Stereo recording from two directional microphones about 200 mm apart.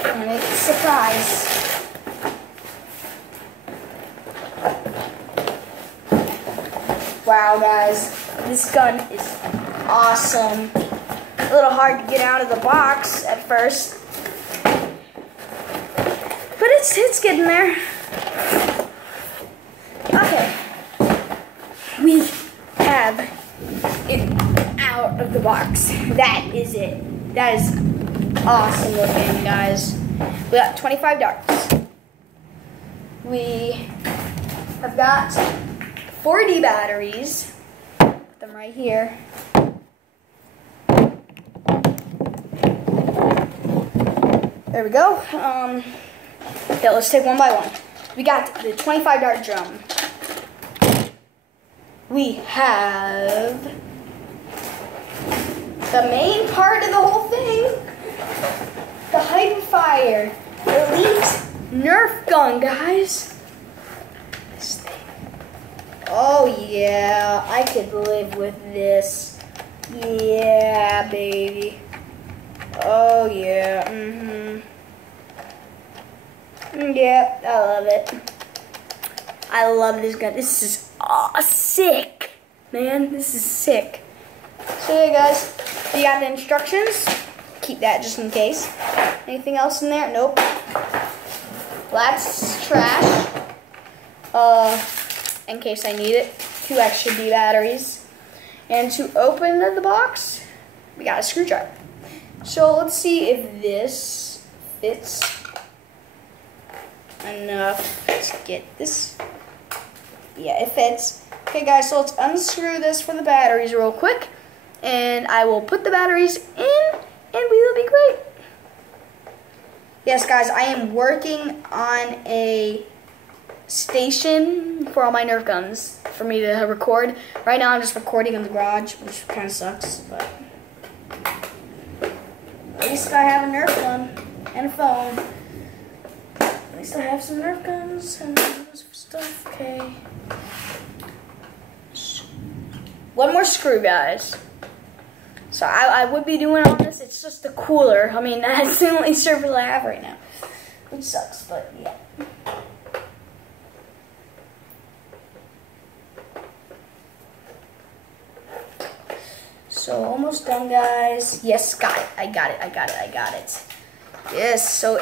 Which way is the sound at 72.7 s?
5° right (ahead or behind).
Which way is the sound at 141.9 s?
10° left (ahead or behind).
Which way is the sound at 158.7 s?
5° left (ahead or behind).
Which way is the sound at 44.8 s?
5° left (ahead or behind).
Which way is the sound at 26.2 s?
Centre (ahead or behind).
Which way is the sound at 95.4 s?
Centre (ahead or behind).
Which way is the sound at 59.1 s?
15° left (ahead or behind).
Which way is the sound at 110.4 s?
5° left (ahead or behind).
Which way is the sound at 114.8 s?
5° left (ahead or behind).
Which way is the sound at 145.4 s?
5° left (ahead or behind).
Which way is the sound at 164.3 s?
Centre (ahead or behind).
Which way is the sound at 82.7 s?
5° right (ahead or behind).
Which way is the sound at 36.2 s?
10° left (ahead or behind).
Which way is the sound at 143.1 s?
10° left (ahead or behind).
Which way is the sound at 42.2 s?
45° left (ahead or behind).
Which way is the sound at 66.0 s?
Centre (ahead or behind).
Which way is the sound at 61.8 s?
Centre (ahead or behind).